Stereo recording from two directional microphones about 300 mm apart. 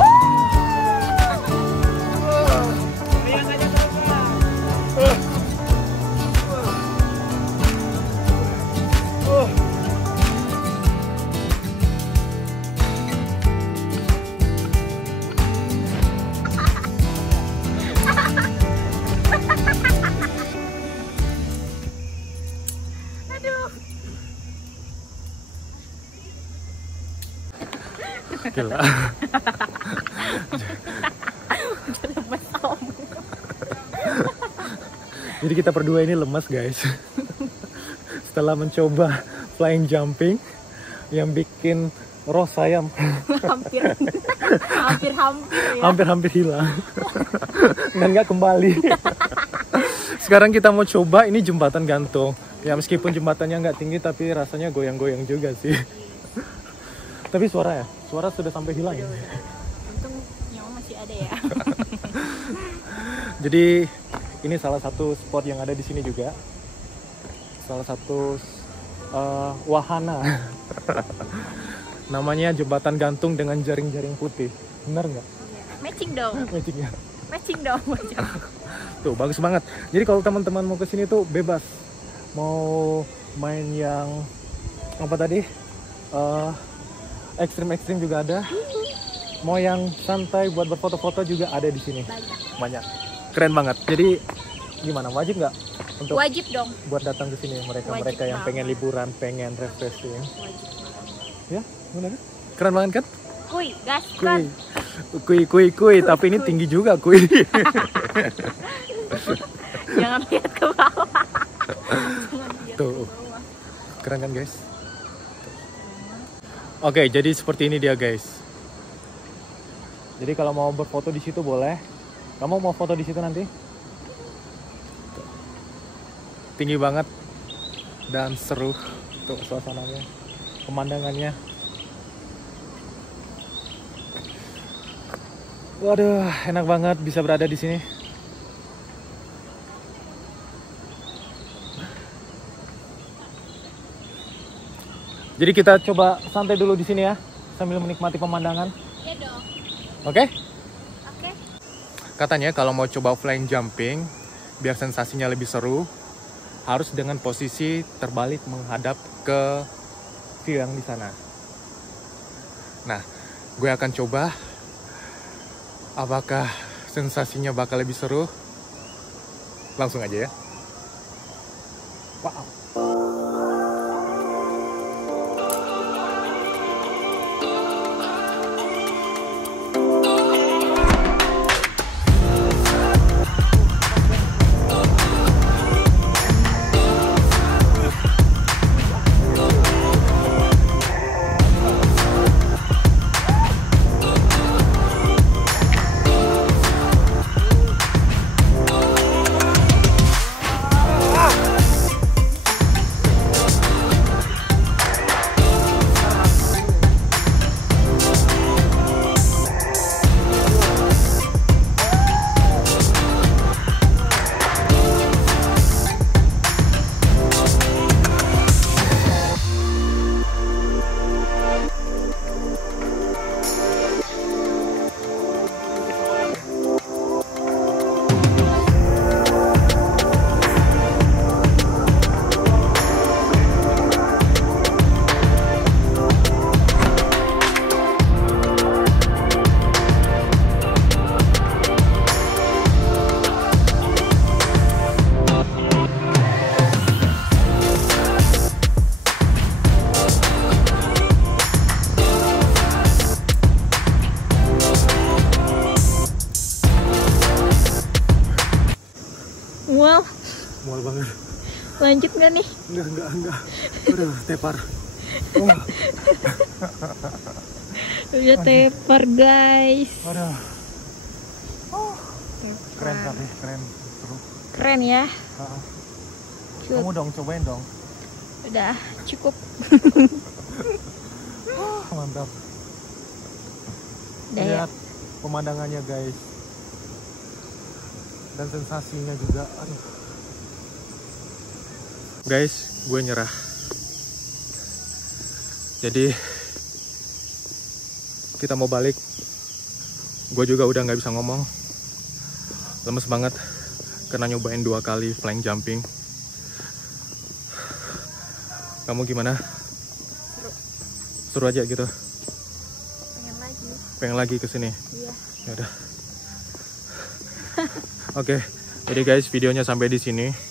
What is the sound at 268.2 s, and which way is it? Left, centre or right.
Speech, centre.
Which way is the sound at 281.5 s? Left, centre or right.
Centre.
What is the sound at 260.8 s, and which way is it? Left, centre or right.
Speech, centre.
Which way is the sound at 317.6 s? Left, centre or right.
Centre.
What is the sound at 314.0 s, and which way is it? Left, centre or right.
Speech, centre.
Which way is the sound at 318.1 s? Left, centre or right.
Centre.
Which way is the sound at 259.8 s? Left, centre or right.
Centre.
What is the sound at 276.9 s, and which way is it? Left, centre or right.
Speech, centre.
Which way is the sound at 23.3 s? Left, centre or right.
Centre.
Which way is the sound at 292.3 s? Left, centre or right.
Centre.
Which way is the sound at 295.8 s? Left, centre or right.
Centre.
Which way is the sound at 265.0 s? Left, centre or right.
Centre.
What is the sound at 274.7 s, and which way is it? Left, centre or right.
Speech, centre.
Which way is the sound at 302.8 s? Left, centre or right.
Centre.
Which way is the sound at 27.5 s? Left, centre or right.
Centre.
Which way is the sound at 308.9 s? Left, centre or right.
Centre.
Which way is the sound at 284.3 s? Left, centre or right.
Centre.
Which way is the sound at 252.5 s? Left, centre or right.
Centre.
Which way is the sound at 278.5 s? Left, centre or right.
Centre.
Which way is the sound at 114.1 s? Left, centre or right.
Centre.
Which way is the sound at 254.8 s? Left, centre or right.
Centre.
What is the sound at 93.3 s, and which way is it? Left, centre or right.
Speech, centre.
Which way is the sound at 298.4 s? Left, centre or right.
Centre.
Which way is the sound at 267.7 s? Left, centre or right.
Centre.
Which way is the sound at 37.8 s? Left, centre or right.
Centre.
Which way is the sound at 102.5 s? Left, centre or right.
Centre.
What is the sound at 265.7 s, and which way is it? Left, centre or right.
Speech, centre.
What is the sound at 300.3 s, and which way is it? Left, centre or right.
Speech, centre.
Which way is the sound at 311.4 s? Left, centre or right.
Centre.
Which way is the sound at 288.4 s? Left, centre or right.
Centre.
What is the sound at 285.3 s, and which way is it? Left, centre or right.
Speech, centre.